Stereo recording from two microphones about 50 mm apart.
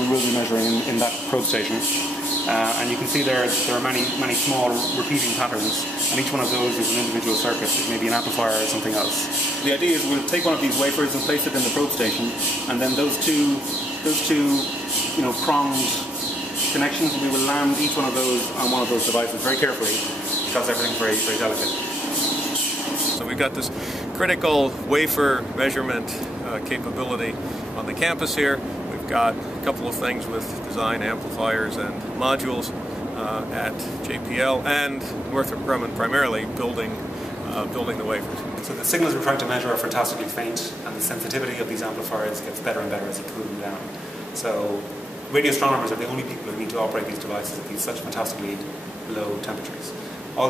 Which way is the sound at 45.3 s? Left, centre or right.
Centre.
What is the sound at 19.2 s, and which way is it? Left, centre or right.
A man's voice, left.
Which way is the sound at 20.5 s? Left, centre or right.
Centre.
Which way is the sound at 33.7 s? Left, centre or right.
Centre.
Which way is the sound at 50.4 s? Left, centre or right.
Centre.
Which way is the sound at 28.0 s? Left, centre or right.
Centre.